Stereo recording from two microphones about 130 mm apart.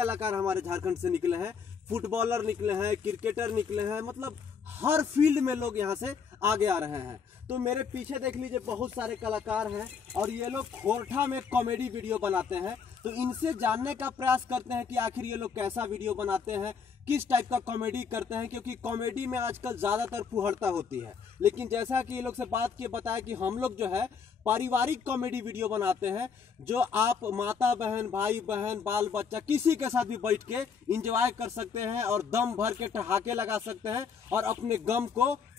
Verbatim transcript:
कलाकार हमारे झारखंड से निकले हैं, फुटबॉलर निकले हैं, क्रिकेटर निकले हैं, मतलब हर फील्ड में लोग यहाँ से आगे आ रहे हैं। तो मेरे पीछे देख लीजिए बहुत सारे कलाकार हैं और ये लोग खोरठा में कॉमेडी वीडियो बनाते हैं। तो इनसे जानने का प्रयास करते हैं कि आखिर ये लोग कैसा वीडियो बनाते हैं, किस टाइप का कॉमेडी करते हैं, क्योंकि कॉमेडी में आजकल ज़्यादातर फुहड़ता होती है। लेकिन जैसा कि ये लोग से बात किए बताया कि हम लोग जो है पारिवारिक कॉमेडी वीडियो बनाते हैं, जो आप माता बहन, भाई बहन, बाल बच्चा किसी के साथ भी बैठ के इंजॉय कर सकते हैं और दम भर के ठहाके लगा सकते हैं और अपने गम को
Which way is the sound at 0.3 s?
20° right (ahead or behind).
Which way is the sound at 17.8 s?
20° right (ahead or behind).